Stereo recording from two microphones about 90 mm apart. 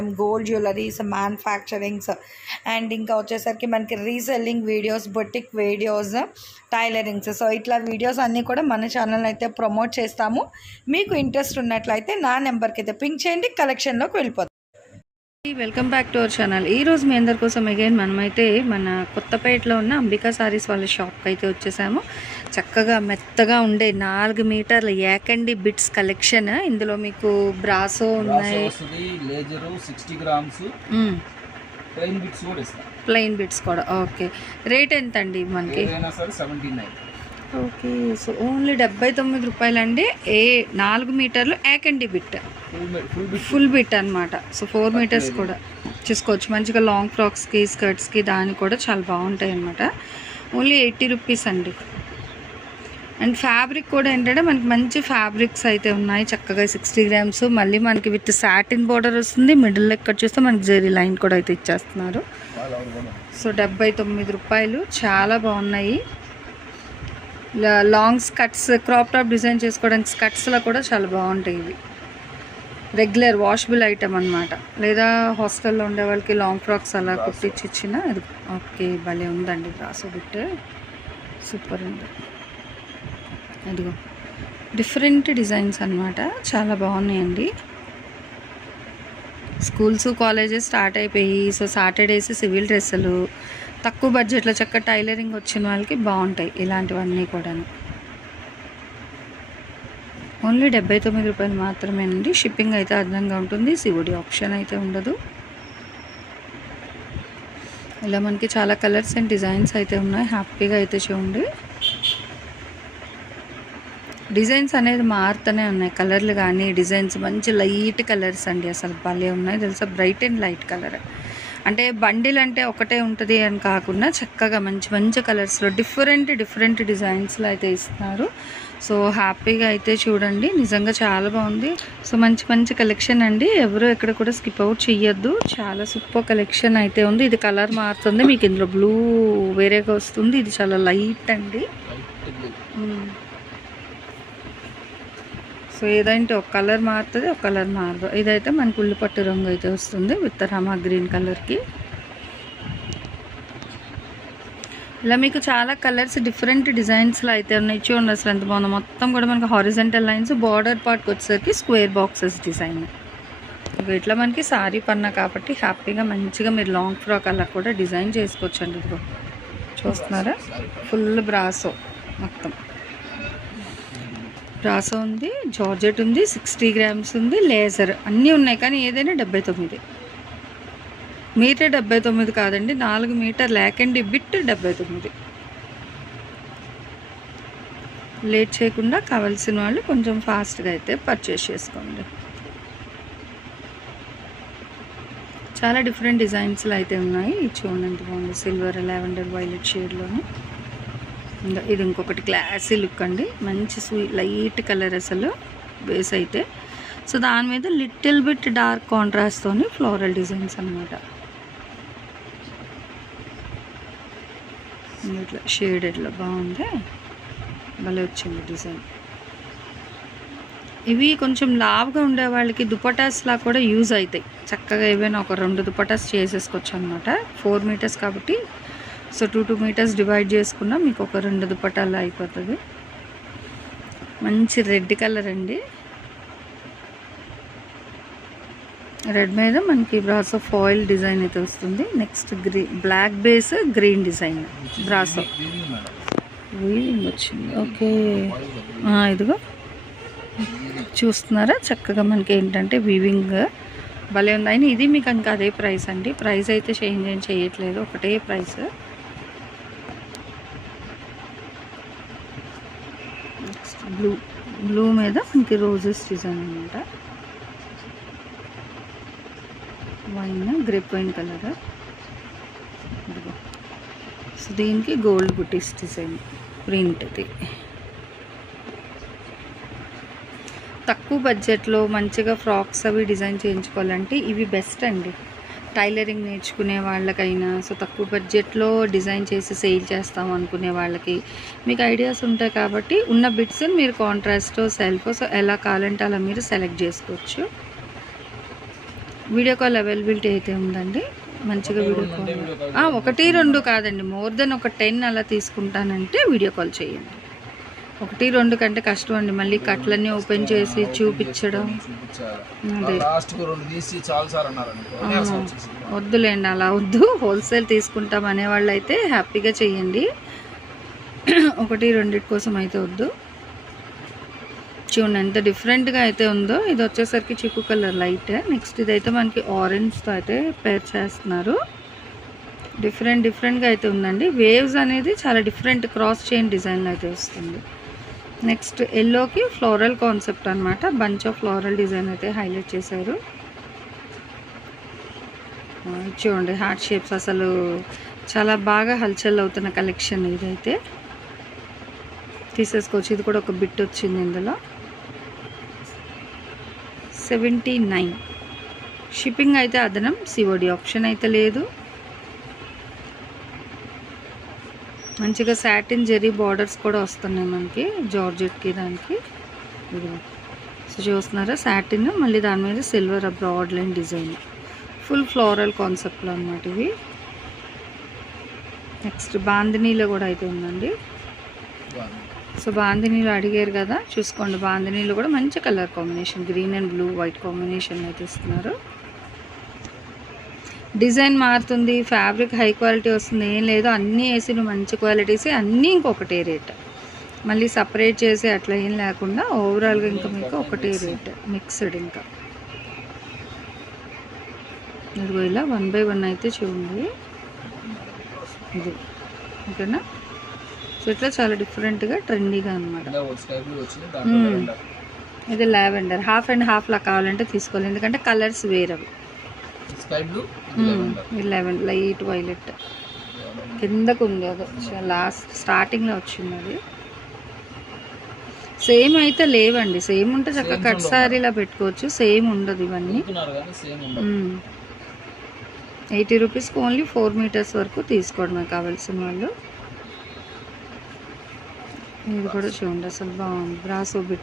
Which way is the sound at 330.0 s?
25° left (ahead or behind).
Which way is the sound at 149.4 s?
55° left (ahead or behind).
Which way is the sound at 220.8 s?
10° left (ahead or behind).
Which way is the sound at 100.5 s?
50° left (ahead or behind).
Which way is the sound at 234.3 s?
15° left (ahead or behind).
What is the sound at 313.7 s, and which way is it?
Speech, 40° left (ahead or behind).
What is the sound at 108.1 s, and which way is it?
A woman's voice, 50° left (ahead or behind).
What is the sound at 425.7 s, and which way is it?
Speech, 10° left (ahead or behind).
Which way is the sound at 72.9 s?
Centre (ahead or behind).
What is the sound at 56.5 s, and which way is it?
Speech, 15° left (ahead or behind).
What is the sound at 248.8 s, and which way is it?
Speech, 15° left (ahead or behind).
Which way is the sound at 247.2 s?
65° left (ahead or behind).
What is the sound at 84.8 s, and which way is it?
Speech, 60° left (ahead or behind).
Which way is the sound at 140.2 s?
Centre (ahead or behind).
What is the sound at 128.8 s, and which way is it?
A woman's voice, 55° left (ahead or behind).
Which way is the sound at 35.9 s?
25° left (ahead or behind).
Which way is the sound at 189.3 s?
Centre (ahead or behind).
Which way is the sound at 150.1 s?
25° left (ahead or behind).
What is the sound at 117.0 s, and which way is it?
Speech, 45° left (ahead or behind).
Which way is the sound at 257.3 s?
5° left (ahead or behind).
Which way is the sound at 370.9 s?
Centre (ahead or behind).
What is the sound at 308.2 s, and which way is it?
Speech, centre (ahead or behind).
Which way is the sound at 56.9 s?
40° left (ahead or behind).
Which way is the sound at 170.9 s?
25° left (ahead or behind).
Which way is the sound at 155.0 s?
20° left (ahead or behind).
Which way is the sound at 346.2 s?
Centre (ahead or behind).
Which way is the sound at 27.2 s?
5° left (ahead or behind).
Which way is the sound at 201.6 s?
20° left (ahead or behind).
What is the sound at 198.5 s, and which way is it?
Speech, 25° left (ahead or behind).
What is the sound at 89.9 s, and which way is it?
Speech, 45° left (ahead or behind).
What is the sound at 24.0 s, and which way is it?
Speech, 25° left (ahead or behind).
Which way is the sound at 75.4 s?
20° left (ahead or behind).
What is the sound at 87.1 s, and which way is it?
Speech, 70° left (ahead or behind).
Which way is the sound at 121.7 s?
40° left (ahead or behind).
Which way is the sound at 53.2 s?
10° left (ahead or behind).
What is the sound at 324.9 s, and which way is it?
Speech, centre (ahead or behind).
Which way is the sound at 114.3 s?
40° left (ahead or behind).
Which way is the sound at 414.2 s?
5° left (ahead or behind).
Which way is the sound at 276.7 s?
45° left (ahead or behind).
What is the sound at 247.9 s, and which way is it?
Speech, 30° left (ahead or behind).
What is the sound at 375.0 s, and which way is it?
A woman's voice, 5° left (ahead or behind).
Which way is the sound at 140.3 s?
20° left (ahead or behind).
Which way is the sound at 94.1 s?
40° left (ahead or behind).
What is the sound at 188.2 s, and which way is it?
Speech, 15° left (ahead or behind).